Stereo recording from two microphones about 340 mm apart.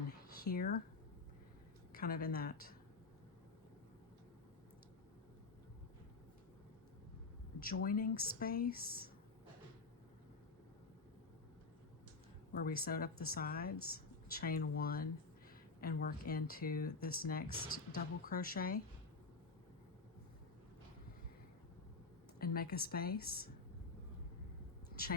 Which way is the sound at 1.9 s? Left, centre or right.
Left.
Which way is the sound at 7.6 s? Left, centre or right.
Left.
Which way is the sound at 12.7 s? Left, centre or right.
Left.